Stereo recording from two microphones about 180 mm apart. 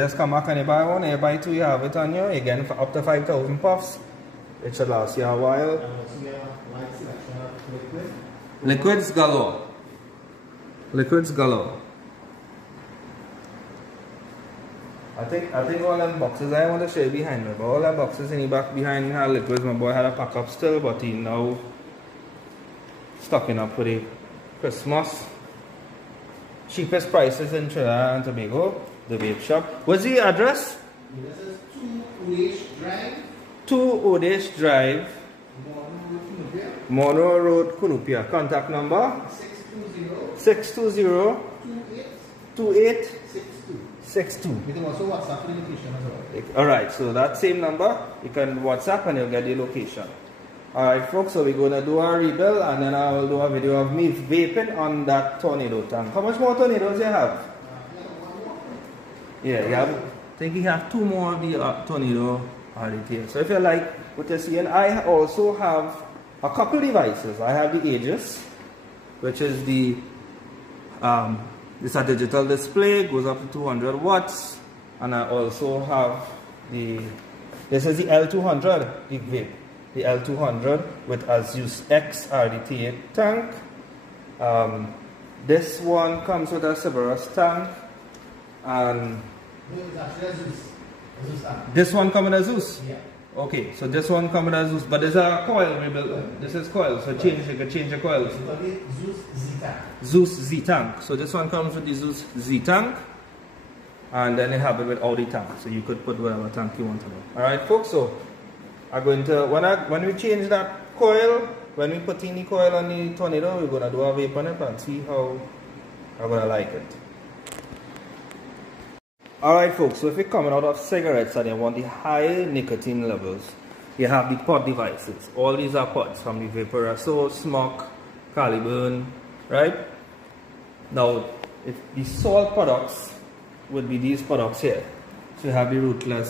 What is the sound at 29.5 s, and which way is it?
Speech, 5° left (ahead or behind).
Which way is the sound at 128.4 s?
5° right (ahead or behind).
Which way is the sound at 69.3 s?
20° right (ahead or behind).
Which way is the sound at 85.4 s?
15° right (ahead or behind).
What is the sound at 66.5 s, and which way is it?
A man's voice, 15° right (ahead or behind).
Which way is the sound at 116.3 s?
10° right (ahead or behind).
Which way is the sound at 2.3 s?
15° right (ahead or behind).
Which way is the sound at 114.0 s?
10° right (ahead or behind).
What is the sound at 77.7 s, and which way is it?
A man's voice, 20° right (ahead or behind).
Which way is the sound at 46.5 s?
15° right (ahead or behind).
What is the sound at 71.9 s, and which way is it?
A man's voice, 20° right (ahead or behind).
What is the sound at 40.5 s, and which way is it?
Speech, 10° right (ahead or behind).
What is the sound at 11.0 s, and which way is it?
A man's voice, 15° right (ahead or behind).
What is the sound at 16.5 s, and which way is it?
A man's voice, 10° right (ahead or behind).